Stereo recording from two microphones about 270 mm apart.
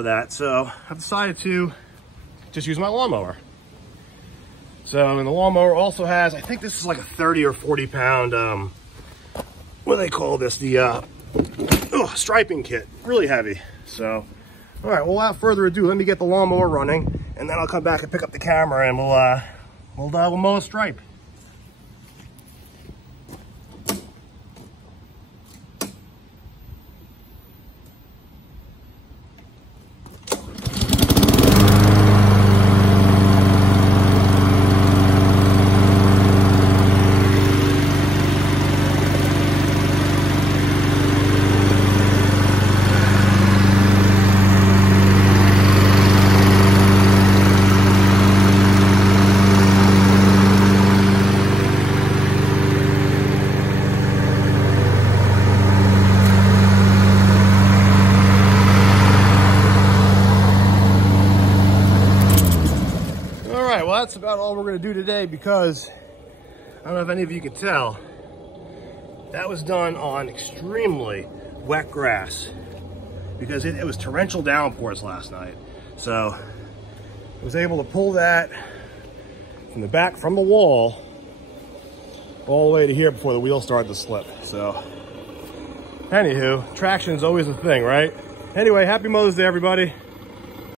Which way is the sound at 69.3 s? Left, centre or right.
Centre.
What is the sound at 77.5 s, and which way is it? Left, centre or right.
Speech, centre.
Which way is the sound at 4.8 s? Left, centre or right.
Centre.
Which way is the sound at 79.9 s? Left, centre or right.
Centre.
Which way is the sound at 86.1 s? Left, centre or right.
Centre.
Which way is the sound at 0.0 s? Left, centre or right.
Centre.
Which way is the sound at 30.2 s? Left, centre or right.
Centre.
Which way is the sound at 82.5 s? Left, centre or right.
Left.